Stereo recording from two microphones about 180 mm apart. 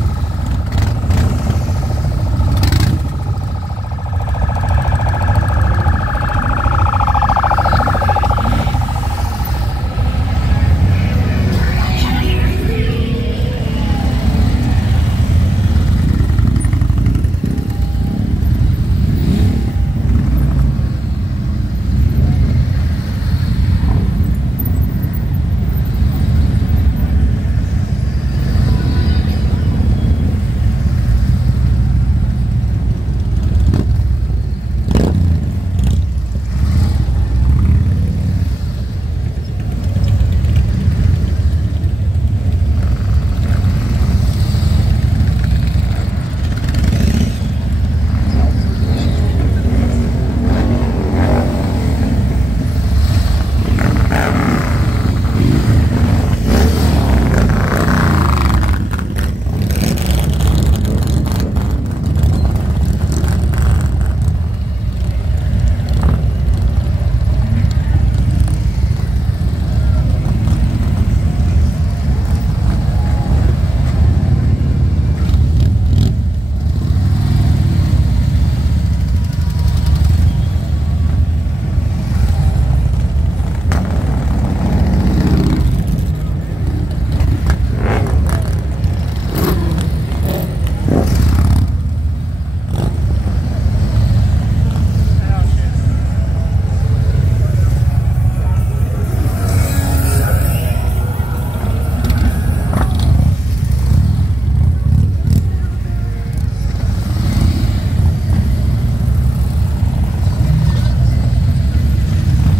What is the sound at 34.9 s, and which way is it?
Vehicle, 25° right (ahead or behind).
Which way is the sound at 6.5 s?
10° left (ahead or behind).